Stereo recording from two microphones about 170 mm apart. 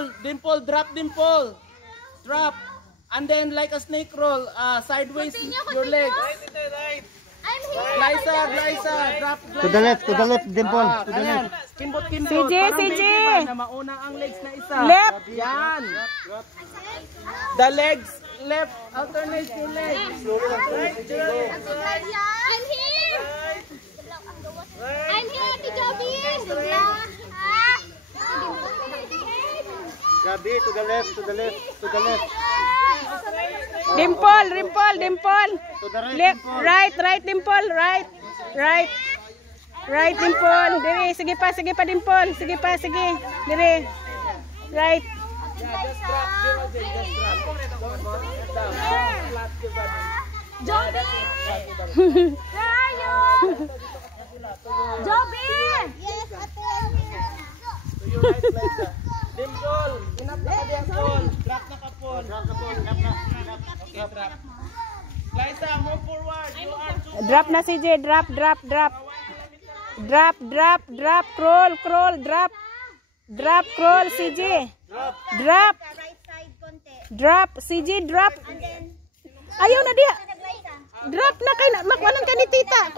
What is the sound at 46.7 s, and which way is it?
A child's voice, 50° left (ahead or behind).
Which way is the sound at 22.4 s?
35° left (ahead or behind).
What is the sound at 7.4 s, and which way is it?
A man's voice, 20° left (ahead or behind).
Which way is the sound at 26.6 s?
20° left (ahead or behind).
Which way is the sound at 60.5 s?
35° right (ahead or behind).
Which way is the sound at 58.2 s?
10° right (ahead or behind).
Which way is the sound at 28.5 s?
40° left (ahead or behind).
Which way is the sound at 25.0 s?
35° left (ahead or behind).